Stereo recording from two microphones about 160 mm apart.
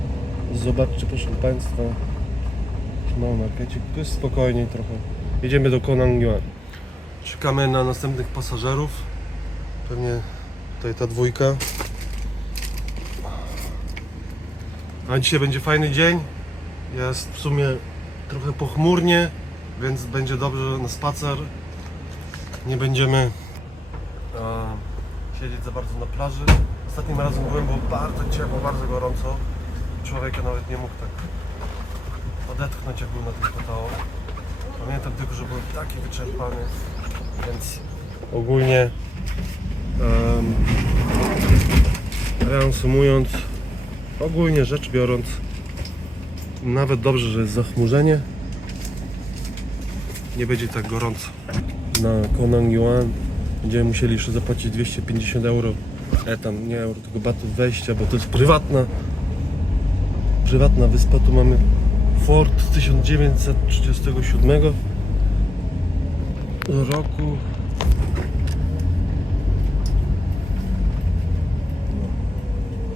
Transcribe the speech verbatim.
Zobaczcie, proszę Państwa, mały markecik, tu jest spokojniej trochę. Jedziemy do Konangyuan. Czekamy na następnych pasażerów. Pewnie tutaj ta dwójka. A dzisiaj będzie fajny dzień. Jest w sumie trochę pochmurnie, więc będzie dobrze na spacer. Nie będziemy a, siedzieć za bardzo na plaży. Ostatnim razem byłem, było bardzo ciepło, bardzo gorąco. Człowiek nawet nie mógł tak odetchnąć, jak był na tym kotao. Pamiętam tylko, że byłem taki wyczerpany, więc ogólnie um, reasumując, ogólnie rzecz biorąc, nawet dobrze, że jest zachmurzenie, nie będzie tak gorąco. Na Konangyuan będziemy musieli jeszcze zapłacić dwieście pięćdziesiąt euro, e tam nie euro, tylko batów wejścia, bo to jest prywatna prywatna wyspa. Tu mamy fort z tysiąc dziewięćset trzydziestego siódmego roku.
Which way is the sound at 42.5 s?
10° left (ahead or behind).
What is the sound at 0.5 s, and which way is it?
Speech, 10° right (ahead or behind).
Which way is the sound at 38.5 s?
35° left (ahead or behind).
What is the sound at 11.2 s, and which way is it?
Speech, 35° left (ahead or behind).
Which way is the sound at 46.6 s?
5° left (ahead or behind).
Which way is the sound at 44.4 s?
5° left (ahead or behind).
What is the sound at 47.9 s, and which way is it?
Speech, 35° right (ahead or behind).